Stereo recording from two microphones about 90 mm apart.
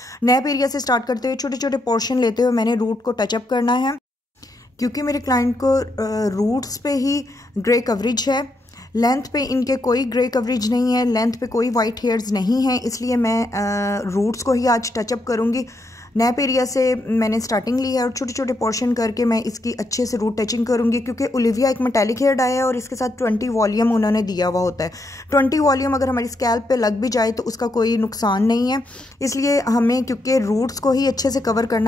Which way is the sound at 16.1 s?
40° left (ahead or behind).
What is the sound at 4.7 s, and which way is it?
A woman's voice, 40° left (ahead or behind).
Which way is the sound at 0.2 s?
45° left (ahead or behind).